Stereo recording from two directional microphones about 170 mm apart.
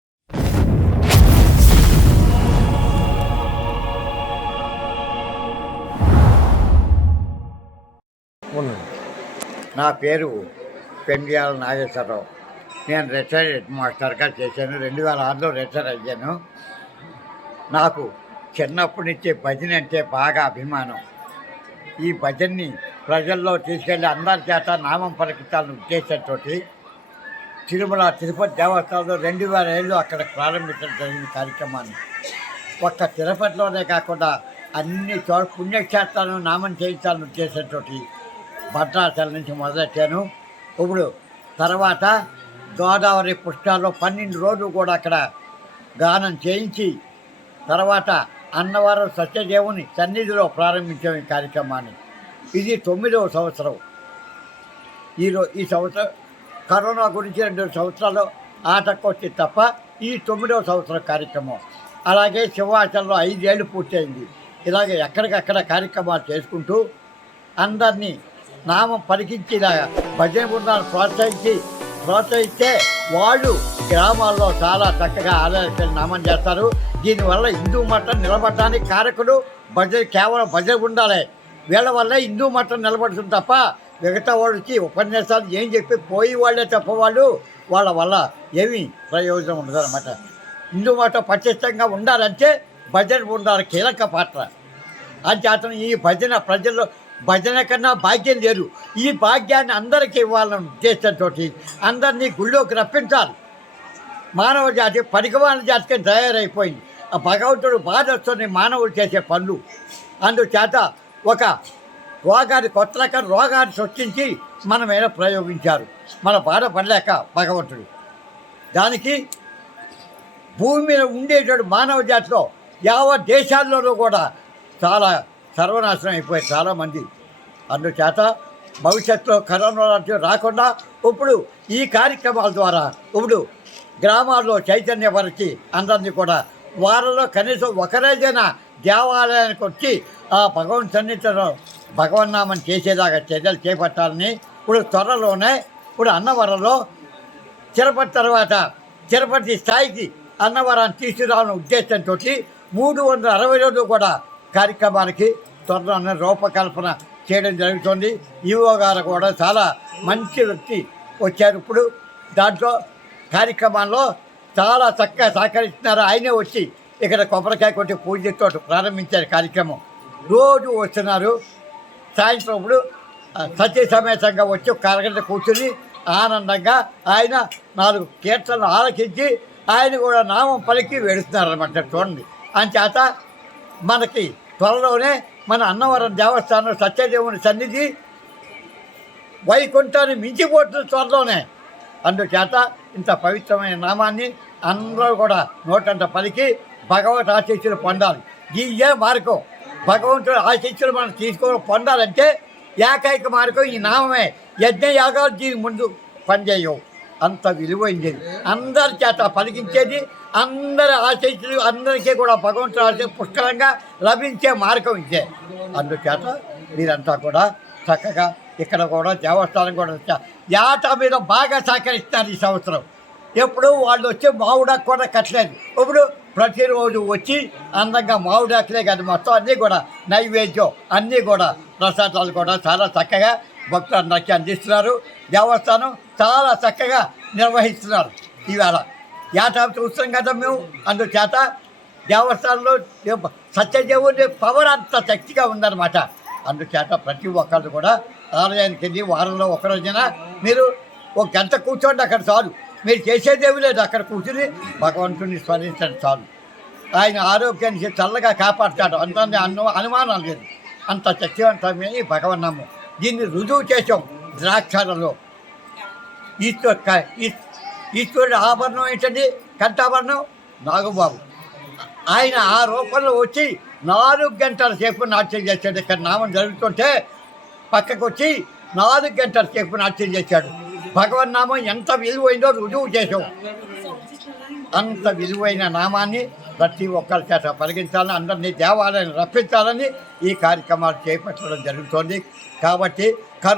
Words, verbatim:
నా పేరు పెండియాల నాగేశ్వరరావు. నేను రిటైర్డ్ హెడ్ మాస్టర్గా చేశాను. రెండు వేల ఆరులో రిటైర్ అయ్యాను. నాకు చిన్నప్పటి నుంచే భజన అంటే బాగా అభిమానం. ఈ భజన్ని ప్రజల్లో తీసుకెళ్ళి అందరి చేత నామం పలికించాలని ఉద్దేశంతో తిరుమల తిరుపతి దేవస్థానంలో రెండు వేల ఏళ్ళు అక్కడ ప్రారంభించడం జరిగిన కార్యక్రమాన్ని. ఒక్క తిరుపతిలోనే కాకుండా అన్ని చోట్ల పుణ్యక్షేత్రాలను నామం చేయించాలని ఉద్దేశంతో భద్రాచలం నుంచి మొదలెట్టాను. ఇప్పుడు తర్వాత గోదావరి పుష్కరాల్లో పన్నెండు రోజులు కూడా అక్కడ గానం చేయించి తర్వాత అన్నవరం సత్యదేవుని సన్నిధిలో ప్రారంభించాము ఈ కార్యక్రమాన్ని. ఇది తొమ్మిదవ సంవత్సరం. ఈరో ఈ సంవత్సరం కరోనా గురించి రెండు సంవత్సరాలు ఆటకు వచ్చి తప్ప ఈ తొమ్మిదవ సంవత్సరం కార్యక్రమం. అలాగే సింహాచలంలో ఐదేళ్ళు పూర్తయింది. ఇలాగే ఎక్కడికక్కడ కార్యక్రమాలు చేసుకుంటూ అందరినీ నామం పలికించి భజన బృందాలను ప్రోత్సహించి ప్రోత్సహిస్తే వాళ్ళు గ్రామాల్లో చాలా చక్కగా ఆలయాలకు నామం చేస్తారు. దీనివల్ల హిందూ మతం నిలబడటానికి కారకులు భజన కేవలం భజన బృందాలే. వీళ్ళ వల్ల హిందూ మతం నిలబడుతుంది తప్ప మిగతా వాళ్ళు వచ్చి ఉపన్యాసాలు ఏం చెప్పి పోయి వాళ్ళే తప్ప వాళ్ళు వాళ్ళ వల్ల ఏమీ ప్రయోజనం ఉండదు అన్నమాట. హిందూ మతం పటిష్టంగా ఉండాలంటే భజన బృందాల కీలక పాత్ర. అంచేతను ఈ భజన ప్రజల్లో భజన కన్నా భాగ్యం లేదు. ఈ భాగ్యాన్ని అందరికీ ఇవ్వాలని ఉద్దేశంతో అందరినీ గుళ్ళోకి రప్పించాలి. మానవ జాతి పరిగవాన జాతికి తయారైపోయింది. ఆ భగవంతుడు బాధ వస్తుంది మానవులు చేసే పనులు. అందుచేత ఒక రోగాన్ని కొత్త రకం రోగాన్ని సృష్టించి మన మీద ప్రయోగించారు. మన బాధపడలేక భగవంతుడు దానికి భూమి మీద ఉండేటటువంటి మానవ జాతిలో యావత్ దేశాల్లోనూ కూడా చాలా సర్వనాశనం అయిపోయారు చాలామంది. అందుచేత భవిష్యత్తులో కరోనా రాకుండా ఇప్పుడు ఈ కార్యక్రమాల ద్వారా ఇప్పుడు గ్రామాల్లో చైతన్యపరిచి అందరినీ కూడా వారంలో కనీసం ఒకరోజైనా దేవాలయానికి వచ్చి ఆ భగవన్ సన్నిధిలో భగవన్నామం చేసేలాగా చర్యలు చేపట్టాలని ఇప్పుడు త్వరలోనే ఇప్పుడు అన్నవరంలో తిరుపతి తర్వాత తిరుపతి స్థాయికి అన్నవరాన్ని తీసుకురావాలనే ఉద్దేశంతో మూడు వందల అరవై రోజులు కూడా కార్యక్రమానికి త్వరలో రూపకల్పన చేయడం జరుగుతుంది. ఈవో గారు కూడా చాలా మంచి వ్యక్తి వచ్చారు. ఇప్పుడు దాంట్లో కార్యక్రమాల్లో చాలా చక్కగా సహకరిస్తున్నారు. ఆయనే వచ్చి ఇక్కడ కొబ్బరికాయ కొట్టి పూజతో ప్రారంభించారు కార్యక్రమం. రోజు వస్తున్నారు. సాయంత్రం ఇప్పుడు సత్య సమేతంగా వచ్చి ఒక అరగంట కూర్చుని ఆనందంగా ఆయన నాలుగు కీర్తనలు ఆలకించి ఆయన కూడా నామం పలికి వెళుతున్నారు అన్నమాట. చూడండి. అంచేత మనకి త్వరలోనే మన అన్నవరం దేవస్థానం సత్యదేవుని సన్నిధి వైకుంఠాన్ని మించిపోతుంది త్వరలోనే. అందుచేత ఇంత పవిత్రమైన నామాన్ని అందరూ కూడా నోటంట పలికి భగవత్ ఆశీస్సులు పొందాలి. ఇదే మార్గం. భగవంతుడు ఆశీస్సులు మనం తీసుకోవడం పొందాలంటే ఏకైక మార్గం ఈ నామమే. యజ్ఞ యాగాలు దీని ముందు పనిచేయవు. అంత విలువైంది. అందరి చేత పలికించేది అందరి ఆశీస్సులు అందరికీ కూడా భగవంతుడు ఆశీస్సులు పుష్కలంగా లభించే మార్గం ఇదే. అందుచేత మీరంతా కూడా చక్కగా ఇక్కడ కూడా దేవస్థానం కూడా యాట మీద బాగా సహకరిస్తారు ఈ సంవత్సరం. ఎప్పుడు వాళ్ళు వచ్చి మామిడాకు కూడా కట్టలేదు. ఇప్పుడు ప్రతిరోజు వచ్చి అందంగా మామిడాకులే కాదు మొత్తం అన్నీ కూడా నైవేద్యం అన్నీ కూడా ప్రసాదాలు కూడా చాలా చక్కగా భక్తులందరికీ అందిస్తున్నారు. దేవస్థానం చాలా చక్కగా నిర్వహిస్తున్నారు. ఈవేళ యాట చూస్తాం కదా మేము. అందుచేత దేవస్థానంలో సత్యదేవుని పవర్ అంత శక్తిగా ఉందన్నమాట. అందుచేత ప్రతి ఒక్కరు కూడా ఆలయానికి వెళ్ళి వారంలో ఒకరోజైనా మీరు ఒక గంట కూర్చోండి. అక్కడ చాలు. మీరు చేసేదేమి లేదు. అక్కడ కూర్చుని భగవంతుని స్మరించండి చాలు. ఆయన ఆరోగ్యాన్ని చల్లగా కాపాడుతాడు. అంత అను అనుమానం లేదు. అంత శక్తివంతమే భగవన్నామం. దీన్ని రుజువు చేసాం ద్రాక్షాలలో. ఈశ్వర్ ఈశ్వరుడు ఆభరణం ఏంటండి? కంఠాభరణం నాగబాబు. ఆయన ఆ రూపంలో వచ్చి నాలుగు గంటల సేపు నాట్యం చేశాడు. ఇక్కడ నామం జరుగుతుంటే పక్కకు వచ్చి నాలుగు గంటల సేపు నాట్యం చేశాడు. భగవన్నామం ఎంత విలువైందో రుజువు చేసాం. అంత విలువైన నామాన్ని ప్రతి ఒక్కరి చేత పలికించాలని అందరినీ దేవాలయాన్ని రప్పించాలని ఈ కార్యక్రమాలు చేపట్టడం జరుగుతోంది. కాబట్టి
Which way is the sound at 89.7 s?
35° right (ahead or behind).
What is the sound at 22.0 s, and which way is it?
A man's voice, 10° right (ahead or behind).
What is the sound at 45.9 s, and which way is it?
A man's voice, 10° right (ahead or behind).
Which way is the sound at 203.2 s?
5° right (ahead or behind).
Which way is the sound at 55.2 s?
5° right (ahead or behind).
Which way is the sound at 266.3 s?
5° right (ahead or behind).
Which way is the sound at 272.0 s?
Centre (ahead or behind).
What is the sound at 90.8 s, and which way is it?
A man's voice, 10° right (ahead or behind).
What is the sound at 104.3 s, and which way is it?
A man's voice, 5° right (ahead or behind).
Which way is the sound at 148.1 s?
5° right (ahead or behind).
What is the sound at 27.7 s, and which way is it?
A man's voice, 15° right (ahead or behind).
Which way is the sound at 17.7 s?
15° right (ahead or behind).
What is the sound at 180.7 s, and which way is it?
A man's voice, 5° right (ahead or behind).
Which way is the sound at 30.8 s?
5° right (ahead or behind).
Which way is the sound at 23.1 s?
10° right (ahead or behind).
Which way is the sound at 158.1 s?
5° right (ahead or behind).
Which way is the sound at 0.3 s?
Centre (ahead or behind).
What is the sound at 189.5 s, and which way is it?
A man's voice, 5° right (ahead or behind).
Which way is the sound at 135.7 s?
10° right (ahead or behind).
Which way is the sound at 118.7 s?
10° right (ahead or behind).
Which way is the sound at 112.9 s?
10° right (ahead or behind).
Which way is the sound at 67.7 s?
5° right (ahead or behind).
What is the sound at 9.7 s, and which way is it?
A man's voice, 10° right (ahead or behind).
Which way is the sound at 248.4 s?
Centre (ahead or behind).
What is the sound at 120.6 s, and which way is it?
A man's voice, 10° right (ahead or behind).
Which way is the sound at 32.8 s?
5° right (ahead or behind).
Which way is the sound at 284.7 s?
5° right (ahead or behind).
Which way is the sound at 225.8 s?
10° right (ahead or behind).